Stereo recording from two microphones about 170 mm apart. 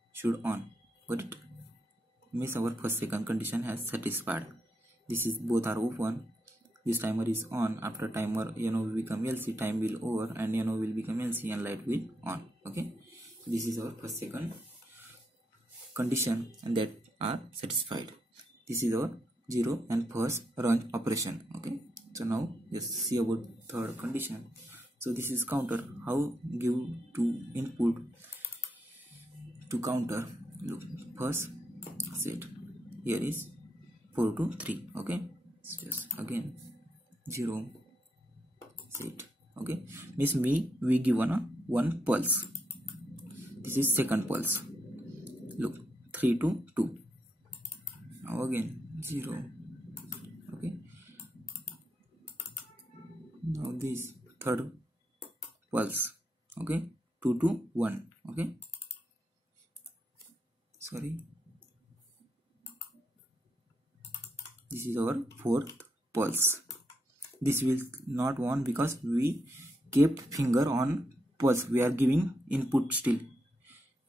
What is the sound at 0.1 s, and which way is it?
Speech, 15° right (ahead or behind).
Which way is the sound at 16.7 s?
35° right (ahead or behind).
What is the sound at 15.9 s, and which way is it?
Speech, 15° right (ahead or behind).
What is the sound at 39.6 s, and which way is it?
Speech, 15° right (ahead or behind).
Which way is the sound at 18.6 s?
15° right (ahead or behind).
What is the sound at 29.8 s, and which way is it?
Speech, 15° right (ahead or behind).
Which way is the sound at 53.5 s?
15° right (ahead or behind).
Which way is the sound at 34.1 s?
10° right (ahead or behind).